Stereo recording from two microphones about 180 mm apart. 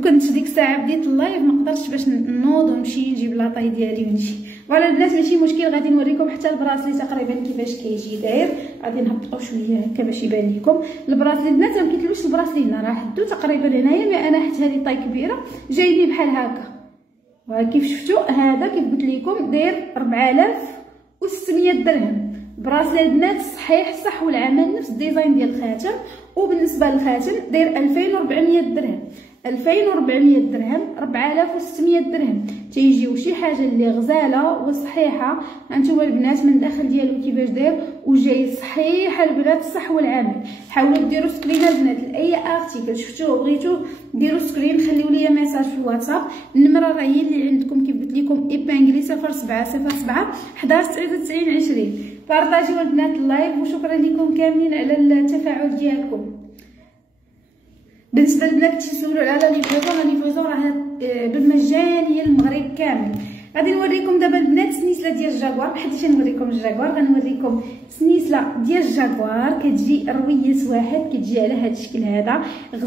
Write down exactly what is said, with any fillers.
كنت ديك الساعه بديت اللايف ما قدرتش باش نوض ونمشي نجيب لاطاي ديالي ونمشي. فوالا البنات ماشي مشكل، غادي نوريكم حتى البراسلي تقريبا كيفاش كيجي داير. غادي نهبطو شويه هكا باش يبان لكم البراسلي. البنات ما كيتلوش البراسلي هنا، راه حدو تقريبا هنايا، مي انا حيت هذه طاي كبيره جايني بحال هكا. وكيف شفتوا هذا كيف قلت لكم داير أربعة آلاف وستمية درهم. براسلي البنات صحيح صح والعمل نفس الديزاين ديال الخاتم. وبالنسبه للخاتم داير ألفين وأربعمية درهم. ألفين وأربعمية درهم، أربعة آلاف وستمية درهم. تيجيو شي حاجه اللي غزاله وصحيحه. هانتوما البنات من داخل ديالو كيفاش داير وجاي صحيح البنات الصح والعمل. حاولوا ديروا سكرين البنات لاي ارتيكل شفتوه بغيتو ديروا سكرين، خليو لي ميساج في الواتساب. النمره راه هي اللي عندكم كيف قلت لكم ايبانغلي صفر سبعة صفر سبعة حداش تسعة وتسعين عشرين. بارطاجيو البنات اللايف وشكرا لكم كاملين على التفاعل ديالكم. بالنسبه للبنات تيسولوا على ليفريزون، ليفريزون راه بالمجانيه المغرب كامل. غادي نوريكم دابا البنات السنيسله ديال الجاكوار. حيت غنوريكم الجاكوار غنوريكم السنيسله ديال الجاكوار. كتجي رويس واحد كتجي على هذا الشكل هذا.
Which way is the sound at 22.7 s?
15° left (ahead or behind).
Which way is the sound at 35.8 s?
15° left (ahead or behind).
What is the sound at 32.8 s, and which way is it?
A woman's voice, 15° left (ahead or behind).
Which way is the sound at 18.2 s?
15° left (ahead or behind).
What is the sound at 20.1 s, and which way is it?
A woman's voice, 10° left (ahead or behind).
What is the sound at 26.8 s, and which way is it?
A woman's voice, 15° left (ahead or behind).